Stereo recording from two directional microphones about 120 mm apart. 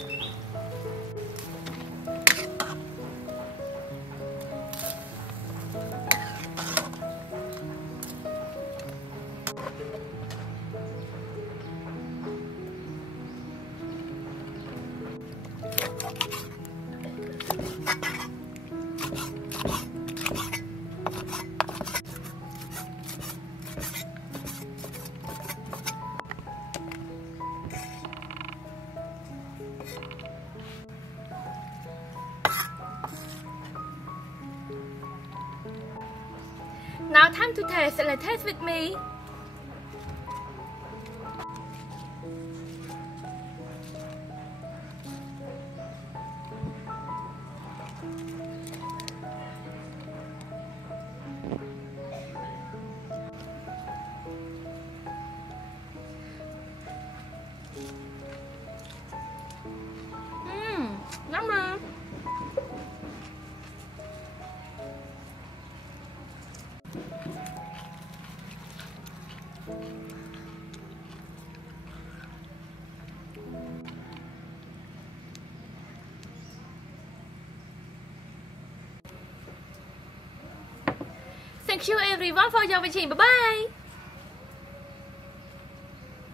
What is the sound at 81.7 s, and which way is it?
A woman's voice, centre (ahead or behind).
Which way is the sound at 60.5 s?
Centre (ahead or behind).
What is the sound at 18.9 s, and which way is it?
Music, 5° left (ahead or behind).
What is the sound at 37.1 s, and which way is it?
A woman's voice, centre (ahead or behind).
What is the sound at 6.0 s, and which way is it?
Stir, 15° right (ahead or behind).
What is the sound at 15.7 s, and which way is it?
Music, 10° left (ahead or behind).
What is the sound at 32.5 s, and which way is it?
Dishes, 20° right (ahead or behind).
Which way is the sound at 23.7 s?
5° left (ahead or behind).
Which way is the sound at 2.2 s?
15° right (ahead or behind).